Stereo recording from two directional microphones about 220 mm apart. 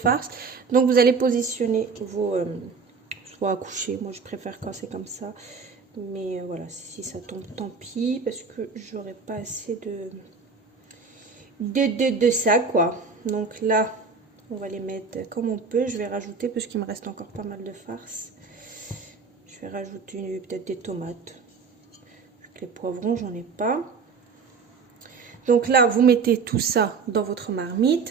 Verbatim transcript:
farce. Donc vous allez positionner vos euh, soit à coucher, moi je préfère quand c'est comme ça, mais euh, voilà, si ça tombe tant pis, parce que j'aurai pas assez de de, de de ça quoi. Donc là on va les mettre comme on peut. Je vais rajouter, parce qu'il me reste encore pas mal de farce, je vais rajouter peut-être des tomates. Les poivrons, j'en ai pas. Donc là, vous mettez tout ça dans votre marmite.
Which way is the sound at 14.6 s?
35° right (ahead or behind).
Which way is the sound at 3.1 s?
35° right (ahead or behind).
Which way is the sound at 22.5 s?
40° right (ahead or behind).